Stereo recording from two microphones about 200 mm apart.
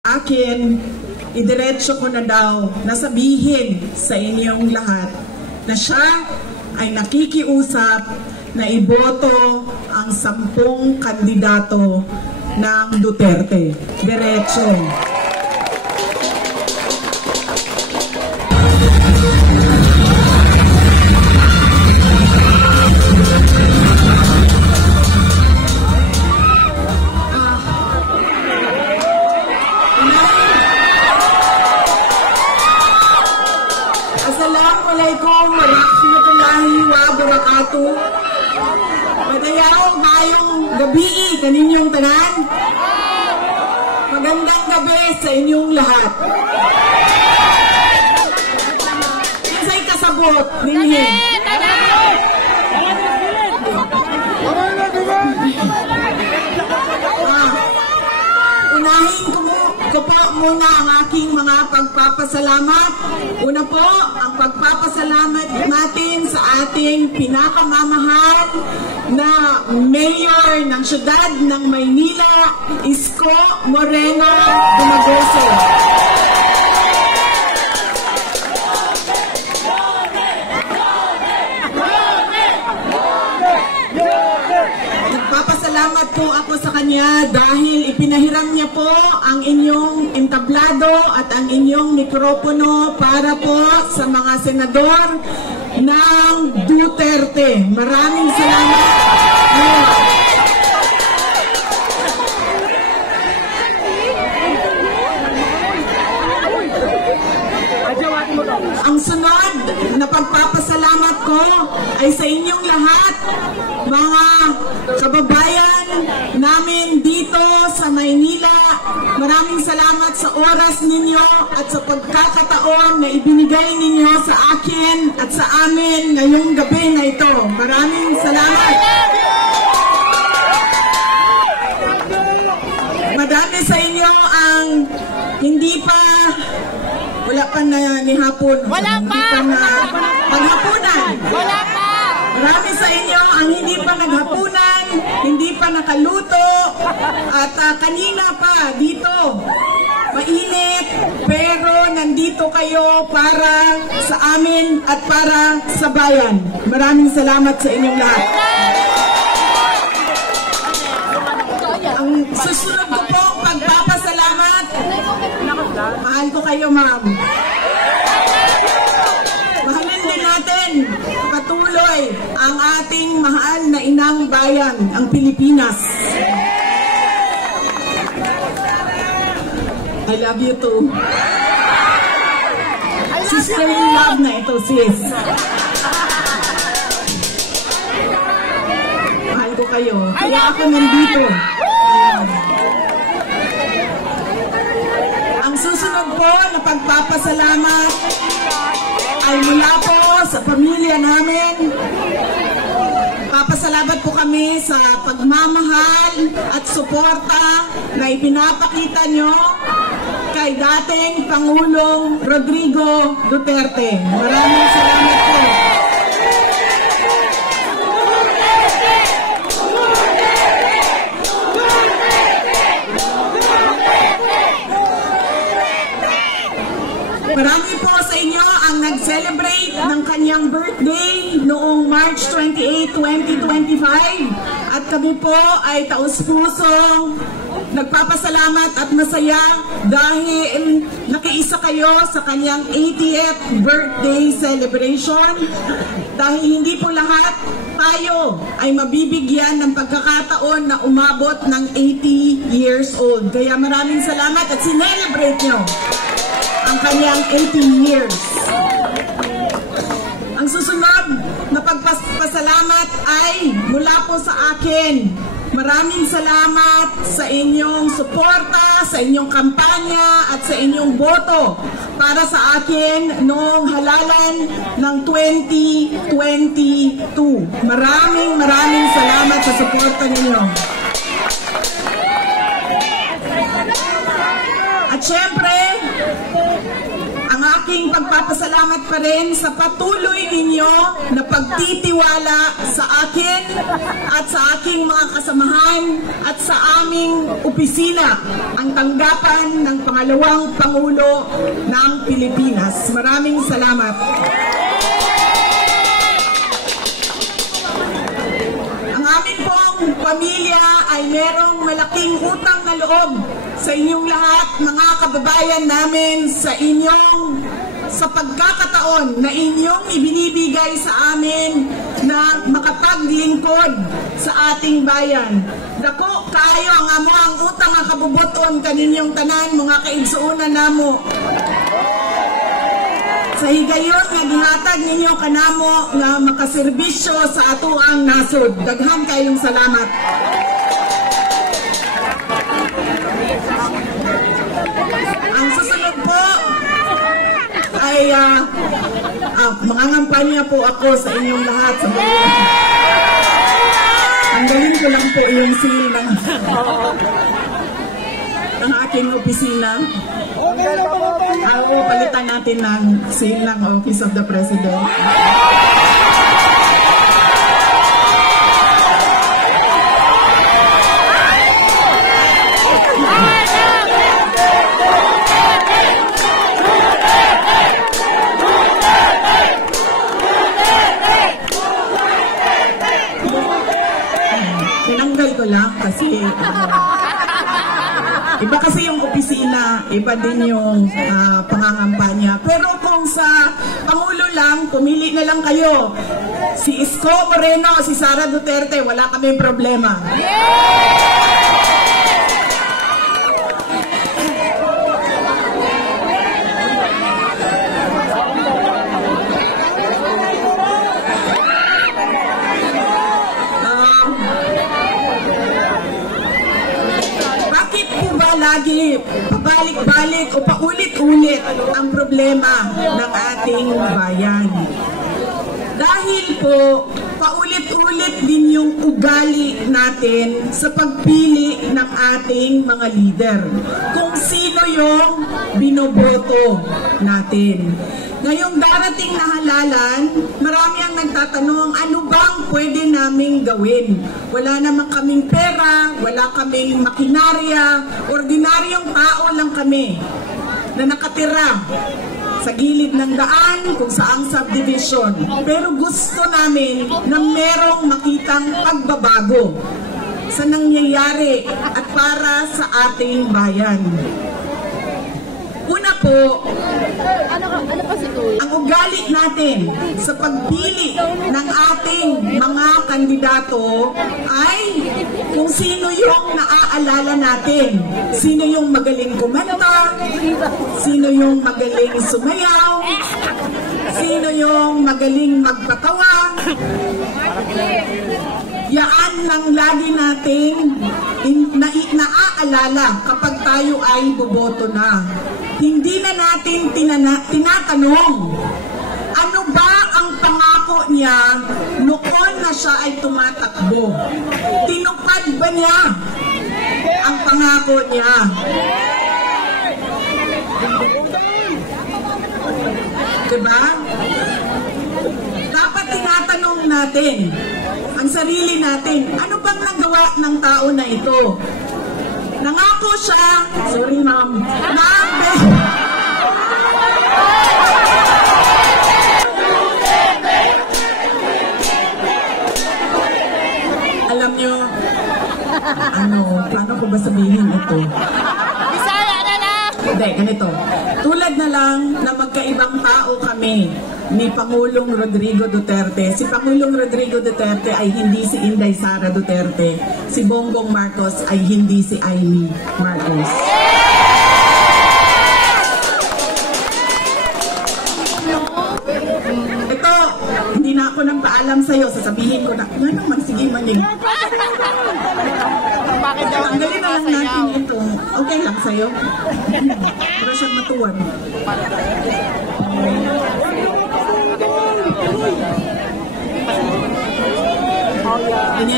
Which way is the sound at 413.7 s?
50° left (ahead or behind).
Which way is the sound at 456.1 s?
55° left (ahead or behind).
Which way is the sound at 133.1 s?
55° left (ahead or behind).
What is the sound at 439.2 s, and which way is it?
Speech, 55° left (ahead or behind).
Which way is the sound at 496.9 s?
55° left (ahead or behind).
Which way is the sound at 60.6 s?
55° left (ahead or behind).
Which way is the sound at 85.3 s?
55° left (ahead or behind).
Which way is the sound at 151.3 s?
55° left (ahead or behind).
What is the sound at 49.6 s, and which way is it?
Music, 55° left (ahead or behind).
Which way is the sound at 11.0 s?
55° left (ahead or behind).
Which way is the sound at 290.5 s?
55° left (ahead or behind).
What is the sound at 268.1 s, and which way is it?
Speech, 55° left (ahead or behind).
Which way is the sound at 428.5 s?
55° left (ahead or behind).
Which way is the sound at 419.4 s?
55° left (ahead or behind).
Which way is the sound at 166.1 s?
55° left (ahead or behind).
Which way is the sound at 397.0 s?
50° left (ahead or behind).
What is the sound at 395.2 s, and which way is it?
A man's voice, 55° left (ahead or behind).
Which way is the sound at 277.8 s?
55° left (ahead or behind).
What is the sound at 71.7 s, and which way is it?
Speech, 55° left (ahead or behind).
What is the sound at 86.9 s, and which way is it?
Speech, 55° left (ahead or behind).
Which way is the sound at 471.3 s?
55° left (ahead or behind).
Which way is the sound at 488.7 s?
55° left (ahead or behind).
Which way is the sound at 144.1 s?
55° left (ahead or behind).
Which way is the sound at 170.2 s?
55° left (ahead or behind).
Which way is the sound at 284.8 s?
55° left (ahead or behind).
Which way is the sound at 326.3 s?
55° left (ahead or behind).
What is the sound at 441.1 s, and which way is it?
A man's voice, 55° left (ahead or behind).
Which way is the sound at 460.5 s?
55° left (ahead or behind).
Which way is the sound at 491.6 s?
55° left (ahead or behind).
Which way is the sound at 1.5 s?
55° left (ahead or behind).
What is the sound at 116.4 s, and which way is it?
A woman's voice, 60° left (ahead or behind).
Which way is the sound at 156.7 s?
55° left (ahead or behind).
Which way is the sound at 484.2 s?
55° left (ahead or behind).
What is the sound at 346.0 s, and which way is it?
Run, 50° left (ahead or behind).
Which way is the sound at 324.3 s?
50° left (ahead or behind).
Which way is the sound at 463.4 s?
55° left (ahead or behind).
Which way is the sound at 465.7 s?
55° left (ahead or behind).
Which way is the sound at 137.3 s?
55° left (ahead or behind).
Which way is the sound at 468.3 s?
55° left (ahead or behind).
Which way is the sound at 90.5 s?
55° left (ahead or behind).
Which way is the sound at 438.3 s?
55° left (ahead or behind).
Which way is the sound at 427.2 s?
55° left (ahead or behind).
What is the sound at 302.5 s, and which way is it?
A woman's voice, 55° left (ahead or behind).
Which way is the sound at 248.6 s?
55° left (ahead or behind).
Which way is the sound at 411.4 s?
55° right (ahead or behind).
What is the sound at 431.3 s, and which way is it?
A woman's voice, 55° left (ahead or behind).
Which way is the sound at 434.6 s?
55° left (ahead or behind).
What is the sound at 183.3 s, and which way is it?
Speech, 10° right (ahead or behind).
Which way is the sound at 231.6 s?
55° left (ahead or behind).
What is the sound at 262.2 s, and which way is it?
Speech, 50° left (ahead or behind).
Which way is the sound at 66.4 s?
55° left (ahead or behind).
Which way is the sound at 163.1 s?
55° left (ahead or behind).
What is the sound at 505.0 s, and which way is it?
A man's voice, 55° left (ahead or behind).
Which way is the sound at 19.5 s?
55° left (ahead or behind).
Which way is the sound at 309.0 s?
55° left (ahead or behind).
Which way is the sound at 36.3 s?
55° left (ahead or behind).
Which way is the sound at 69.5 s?
55° left (ahead or behind).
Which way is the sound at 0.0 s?
55° left (ahead or behind).